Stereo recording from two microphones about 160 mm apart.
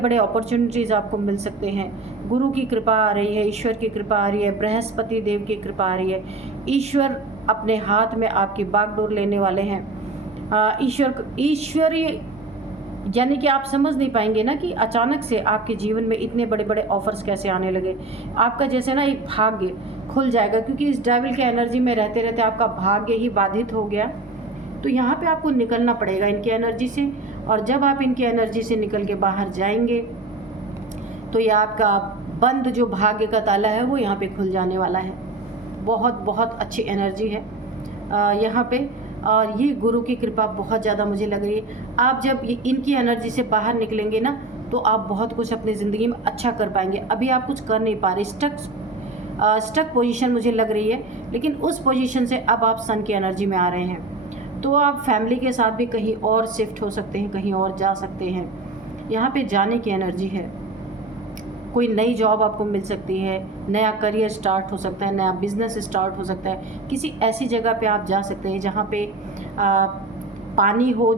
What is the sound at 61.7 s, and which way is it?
A woman's voice, 50° right (ahead or behind).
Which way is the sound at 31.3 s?
50° right (ahead or behind).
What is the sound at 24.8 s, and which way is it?
A woman's voice, 55° right (ahead or behind).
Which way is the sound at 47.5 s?
45° right (ahead or behind).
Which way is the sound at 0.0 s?
40° right (ahead or behind).